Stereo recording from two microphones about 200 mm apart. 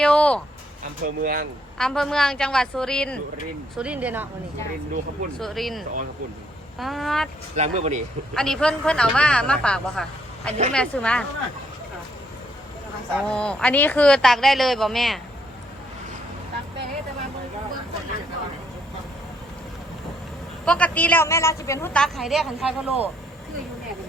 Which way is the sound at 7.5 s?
35° right (ahead or behind).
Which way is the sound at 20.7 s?
5° left (ahead or behind).